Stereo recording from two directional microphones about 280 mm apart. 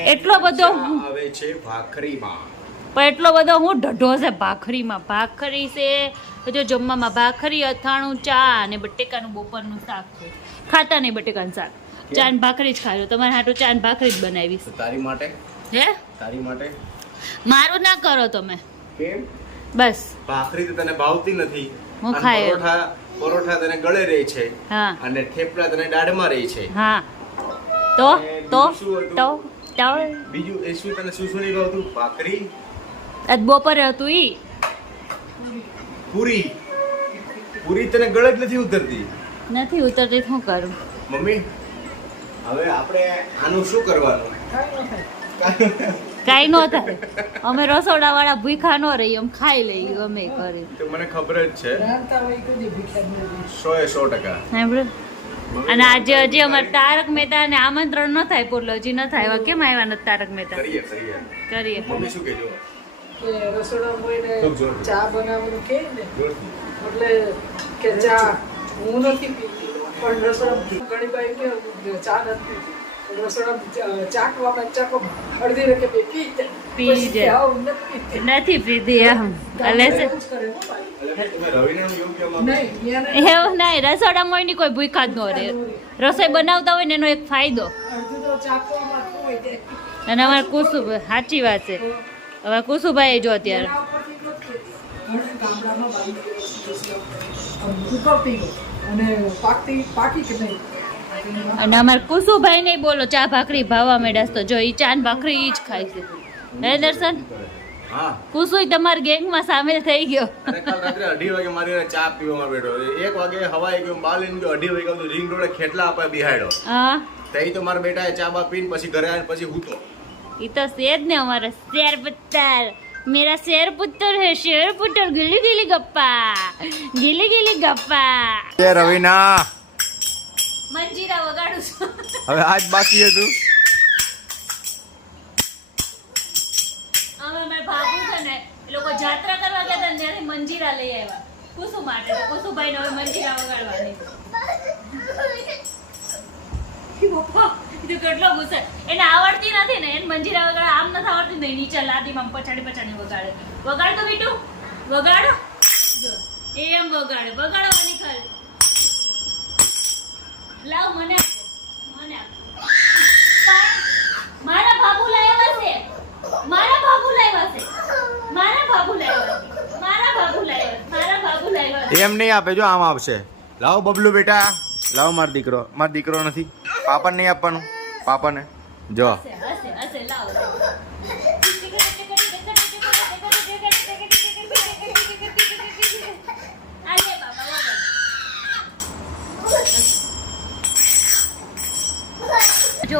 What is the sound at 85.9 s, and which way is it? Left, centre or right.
A woman's voice, centre.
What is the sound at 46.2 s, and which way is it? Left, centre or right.
A woman's voice, centre.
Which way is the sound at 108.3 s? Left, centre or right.
Centre.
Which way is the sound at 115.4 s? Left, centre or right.
Centre.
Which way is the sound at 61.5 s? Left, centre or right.
Centre.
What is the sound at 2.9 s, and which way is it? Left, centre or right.
A woman's voice, centre.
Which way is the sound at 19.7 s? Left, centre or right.
Centre.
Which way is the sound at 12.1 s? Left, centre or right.
Centre.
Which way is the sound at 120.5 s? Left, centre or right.
Centre.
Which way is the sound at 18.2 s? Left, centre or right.
Centre.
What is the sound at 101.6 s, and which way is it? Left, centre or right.
A woman's voice, centre.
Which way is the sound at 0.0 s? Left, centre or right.
Centre.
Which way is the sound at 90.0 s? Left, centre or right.
Centre.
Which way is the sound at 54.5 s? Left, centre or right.
Centre.